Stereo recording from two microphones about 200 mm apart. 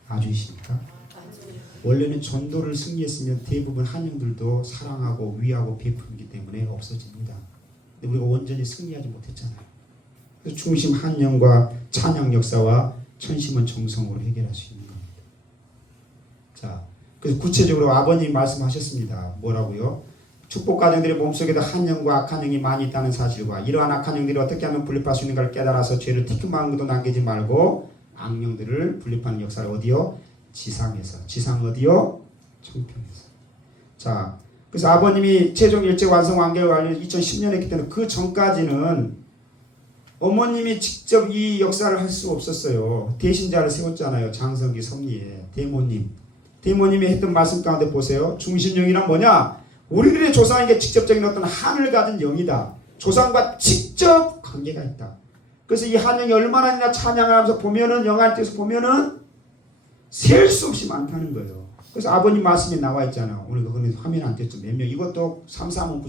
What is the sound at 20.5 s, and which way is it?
A man's voice, 45° left (ahead or behind).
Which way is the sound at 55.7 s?
45° left (ahead or behind).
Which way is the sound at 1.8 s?
40° left (ahead or behind).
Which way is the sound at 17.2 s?
45° left (ahead or behind).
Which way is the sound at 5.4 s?
45° left (ahead or behind).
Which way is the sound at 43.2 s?
40° left (ahead or behind).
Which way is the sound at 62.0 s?
45° left (ahead or behind).